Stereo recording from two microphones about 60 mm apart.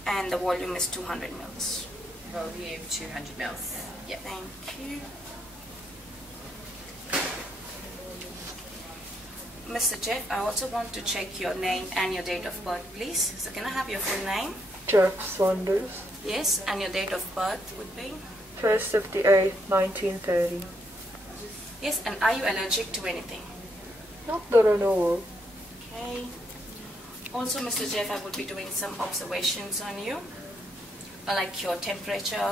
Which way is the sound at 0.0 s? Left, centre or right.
Centre.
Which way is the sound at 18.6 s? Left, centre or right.
Right.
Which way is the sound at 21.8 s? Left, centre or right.
Centre.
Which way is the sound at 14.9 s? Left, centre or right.
Right.